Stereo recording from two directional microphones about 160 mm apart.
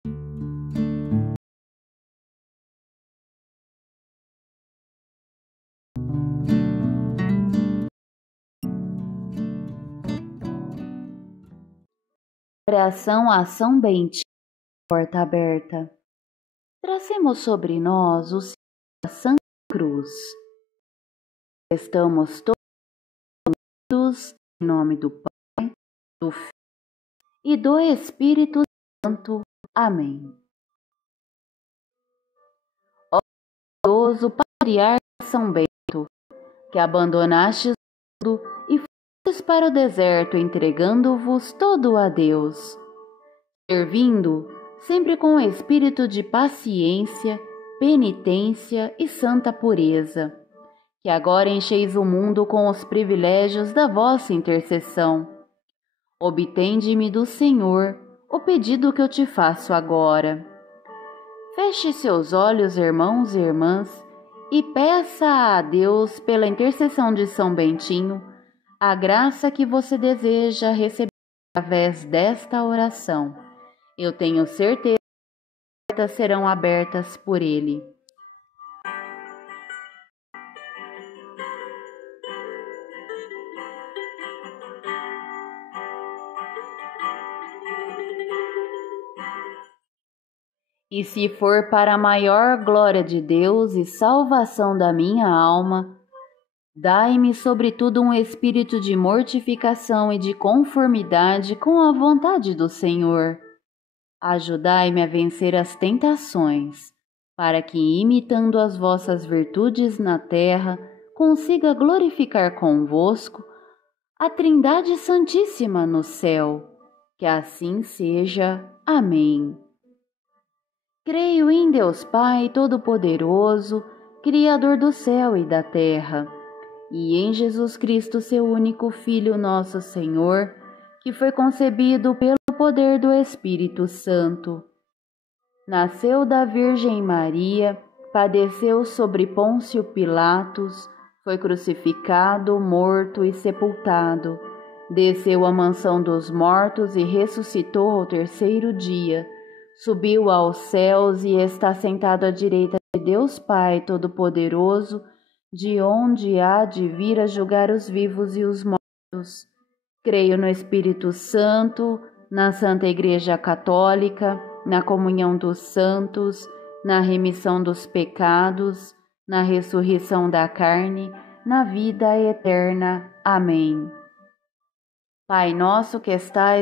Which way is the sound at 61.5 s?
30° left (ahead or behind).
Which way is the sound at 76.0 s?
30° left (ahead or behind).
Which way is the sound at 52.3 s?
25° left (ahead or behind).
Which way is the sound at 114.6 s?
35° left (ahead or behind).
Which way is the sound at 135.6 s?
30° left (ahead or behind).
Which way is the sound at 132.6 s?
35° left (ahead or behind).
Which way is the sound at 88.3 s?
45° left (ahead or behind).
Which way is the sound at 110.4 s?
35° left (ahead or behind).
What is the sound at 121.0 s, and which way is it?
Speech, 30° left (ahead or behind).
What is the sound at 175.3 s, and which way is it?
Speech, 35° left (ahead or behind).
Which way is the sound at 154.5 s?
25° left (ahead or behind).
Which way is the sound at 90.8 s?
35° left (ahead or behind).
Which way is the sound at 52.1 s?
10° left (ahead or behind).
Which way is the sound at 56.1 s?
30° left (ahead or behind).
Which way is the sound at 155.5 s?
25° left (ahead or behind).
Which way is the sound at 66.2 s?
35° left (ahead or behind).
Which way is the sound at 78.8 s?
45° left (ahead or behind).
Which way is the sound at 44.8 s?
30° left (ahead or behind).